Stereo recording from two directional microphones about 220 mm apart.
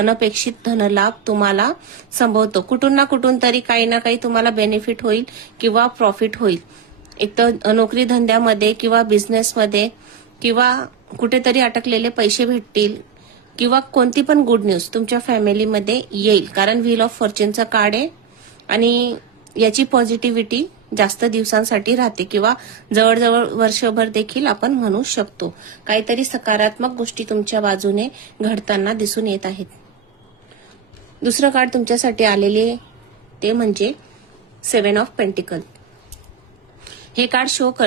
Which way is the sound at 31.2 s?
35° right (ahead or behind).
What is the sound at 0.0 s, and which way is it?
Speech, 40° right (ahead or behind).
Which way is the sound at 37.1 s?
45° right (ahead or behind).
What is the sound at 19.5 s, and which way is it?
A woman's voice, 45° right (ahead or behind).